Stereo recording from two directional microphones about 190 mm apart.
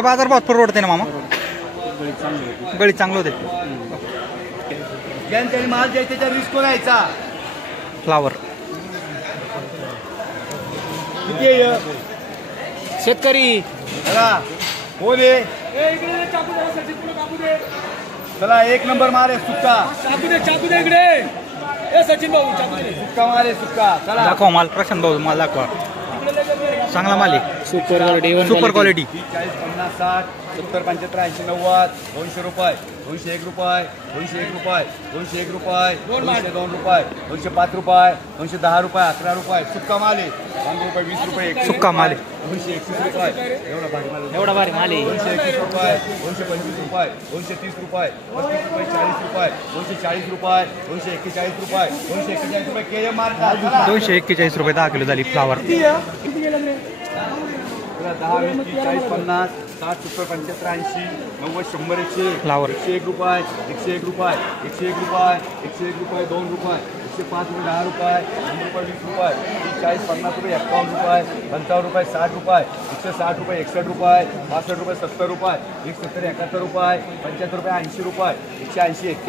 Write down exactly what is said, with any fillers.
बाजारभावात परवडते ना मामा? गळी चांगलं होते. ज्यांच्या माल द्यायचा त्या रिस्क घ्यायचा. फ्लावर शेतकरी चला एक नंबर माल आहे सुक्का. चाकू दे चाकू दे इकडे. ए सचिन भाऊ चाकू दे. सुक्का माल आहे सुक्का. चला दाखवा माल. प्रशांत भाऊ माल दाखवा. चांगला माल आहे. Super quality. Super quality. चाळीस पन्नास साठ सत्तर पंच्याहत्तर ऐंशी नव्वद दोनशे रुपये दोनशे एक रुपये दोनशे एक रुपये दोनशे एक रुपये दोनशे दोन रुपये दोनशे पाच रुपये दोनशे दहा रुपये अकरा रुपये सुक्का माल आहे. पंधरा रुपये वीस रुपये सुक्का माल आहे. दोनशे एकवीस रुपये एवढा भारी माल. एवढा भारी माल आहे. दोनशे एकवीस रुपये दोनशे पंचवीस रुपये दोनशे तीस रुपये पस्तीस रुपये चाळीस रुपये दोनशे चाळीस रुपये दोनशे एक्केचाळीस रुपये दोनशे एक्केचाळीस रुपये के एम माल. दोनशे एक्केचाळीस रुपये दहा किलो झाली फ्लावर. दहा वीस तीस चाळीस पन्नास साठ सत्तर पंच्याहत्तर ऐंशी नव्वद शंभर एकशे फ्लावर. एकशे एक रुपये एकशे एक रुपये एकशे एक रुपये एकशे एक रुपये दोन रुपये एकशे पाच रुपये दहा रुपये शंभर रुपये वीस रुपये तीस चाळीस पन्नास रुपये एक्कावन्न रुपये पंचावन्न रुपये साठ रुपये एकशे साठ रुपये एकसष्ट रुपये पासष्ट रुपये सत्तर रुपये एक सत्तर एकाहत्तर रुपये पंच्याहत्तर रुपये ऐंशी रुपये एकशे ऐंशी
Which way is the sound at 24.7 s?
5° left (ahead or behind).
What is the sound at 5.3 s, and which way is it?
A man's voice, 10° right (ahead or behind).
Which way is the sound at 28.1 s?
45° right (ahead or behind).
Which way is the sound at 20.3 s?
60° right (ahead or behind).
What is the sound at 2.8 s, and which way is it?
A man's voice, 15° right (ahead or behind).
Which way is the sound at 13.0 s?
35° right (ahead or behind).